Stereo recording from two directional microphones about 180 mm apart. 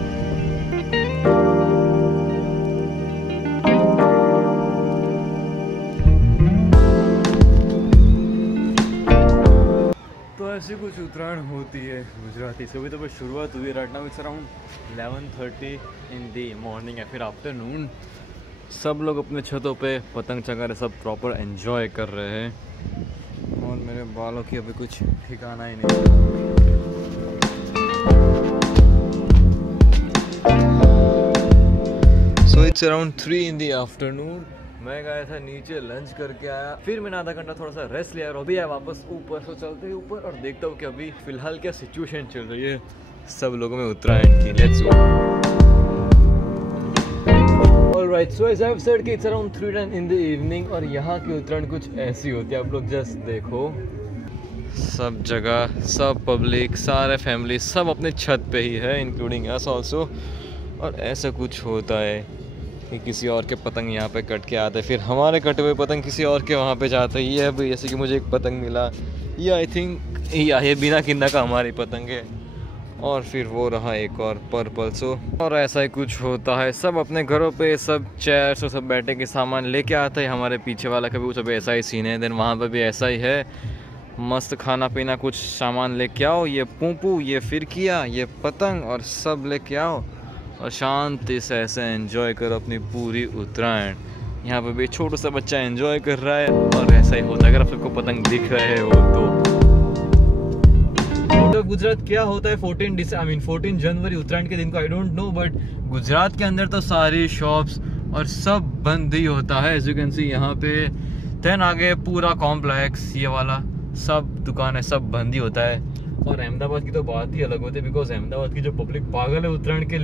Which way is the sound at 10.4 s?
10° left (ahead or behind).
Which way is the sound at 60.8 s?
Centre (ahead or behind).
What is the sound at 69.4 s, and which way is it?
Speech, 5° left (ahead or behind).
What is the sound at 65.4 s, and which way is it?
Speech, 5° right (ahead or behind).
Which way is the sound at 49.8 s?
Centre (ahead or behind).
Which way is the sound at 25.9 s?
Centre (ahead or behind).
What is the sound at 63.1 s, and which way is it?
Speech, 25° left (ahead or behind).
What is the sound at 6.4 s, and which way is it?
Music, centre (ahead or behind).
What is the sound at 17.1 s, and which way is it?
Speech, 5° left (ahead or behind).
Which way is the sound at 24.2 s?
10° left (ahead or behind).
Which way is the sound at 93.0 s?
5° left (ahead or behind).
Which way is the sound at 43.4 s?
10° left (ahead or behind).